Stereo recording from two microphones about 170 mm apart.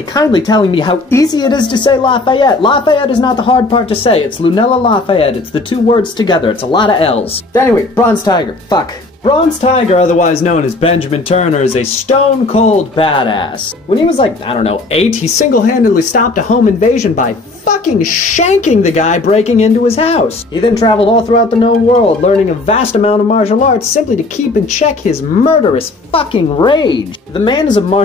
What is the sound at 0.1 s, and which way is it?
Speech, 20° left (ahead or behind).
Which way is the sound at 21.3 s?
40° left (ahead or behind).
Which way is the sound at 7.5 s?
15° left (ahead or behind).